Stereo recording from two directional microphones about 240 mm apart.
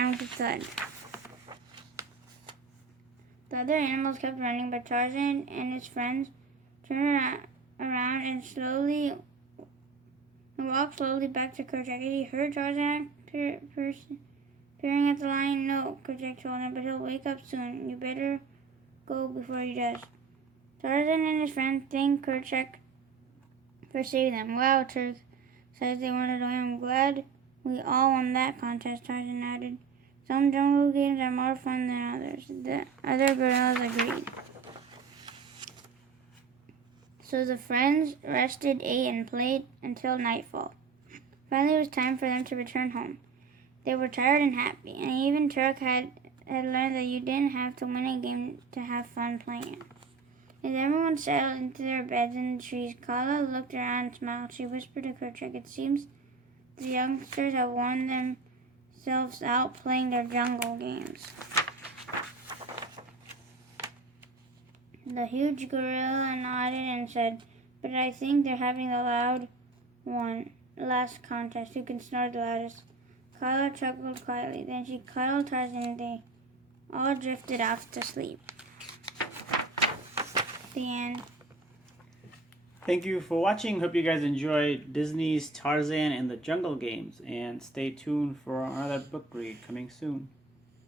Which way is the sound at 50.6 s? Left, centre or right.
Right.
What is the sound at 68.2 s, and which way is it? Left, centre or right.
A woman's voice, right.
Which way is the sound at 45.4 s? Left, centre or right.
Right.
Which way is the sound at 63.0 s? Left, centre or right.
Right.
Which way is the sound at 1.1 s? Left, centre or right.
Centre.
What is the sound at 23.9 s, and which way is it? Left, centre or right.
A woman's voice, right.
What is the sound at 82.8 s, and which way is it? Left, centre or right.
Speech, centre.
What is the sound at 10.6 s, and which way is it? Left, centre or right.
Speech, right.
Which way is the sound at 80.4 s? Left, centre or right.
Right.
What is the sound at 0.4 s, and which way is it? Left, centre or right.
Speech, right.